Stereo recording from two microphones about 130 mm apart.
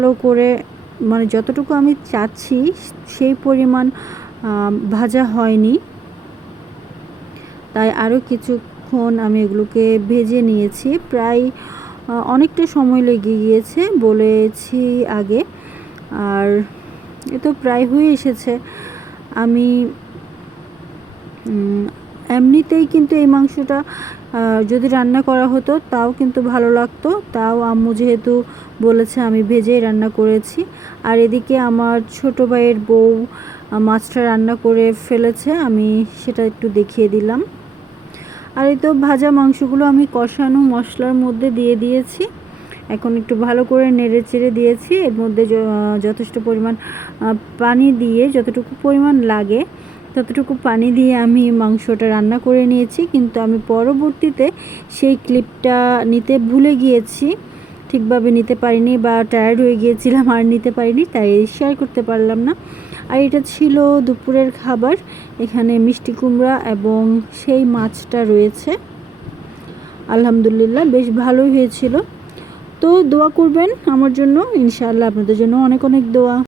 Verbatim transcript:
ভালো করে মানে যতটুকু আমি চাচ্ছি সেই পরিমাণ ভাজা হয়নি, তাই আরও কিছুক্ষণ আমি এগুলোকে ভেজে নিয়েছি। প্রায় অনেকটা সময় লেগে গিয়েছে বলেছি আগে, আর এ তো প্রায় হয়ে এসেছে। আমি এমনিতেই কিন্তু এই মাংসটা যদি রান্না করা হতো তাও কিন্তু ভালো লাগতো, তাও আম্মু যেহেতু বলেছে আমি ভেজেই রান্না করেছি। আর এদিকে আমার ছোট ভাইয়ের বউ মাছটা রান্না করে ফেলেছে, আমি সেটা একটু দেখিয়ে দিলাম। আর এই তো ভাজা মাংসগুলো আমি কষানো মশলার মধ্যে দিয়ে দিয়েছি। এখন একটু ভালো করে নেড়ে চেড়ে দিয়েছি। এর মধ্যে যথেষ্ট পরিমাণ পানি দিয়ে যতটুকু পরিমাণ লাগে ততটুকু পানি দিয়ে আমি মাংসটা রান্না করে নিয়েছি। কিন্তু আমি পরবর্তীতে সেই ক্লিপটা নিতে ভুলে গিয়েছি, ঠিকভাবে নিতে পারিনি বা টায়ার্ড হয়ে গিয়েছিলাম আর নিতে পারিনি, তাই শেয়ার করতে পারলাম না। আর এটা ছিল দুপুরের খাবার। এখানে মিষ্টি কুমড়া এবং সেই মাছটা রয়েছে। আলহামদুলিল্লাহ বেশ ভালোই হয়েছিল। তো দোয়া করবেন আমার জন্য, ইনশাআল্লাহ আপনাদের জন্য অনেক অনেক দোয়া।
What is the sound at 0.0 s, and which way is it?
Speech, 25° right (ahead or behind).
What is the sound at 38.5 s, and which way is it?
Speech, 25° right (ahead or behind).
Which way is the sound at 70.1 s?
25° right (ahead or behind).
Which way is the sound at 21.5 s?
25° right (ahead or behind).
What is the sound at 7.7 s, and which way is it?
Speech, 25° right (ahead or behind).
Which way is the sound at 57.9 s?
20° right (ahead or behind).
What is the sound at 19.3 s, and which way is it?
A woman's voice, 25° right (ahead or behind).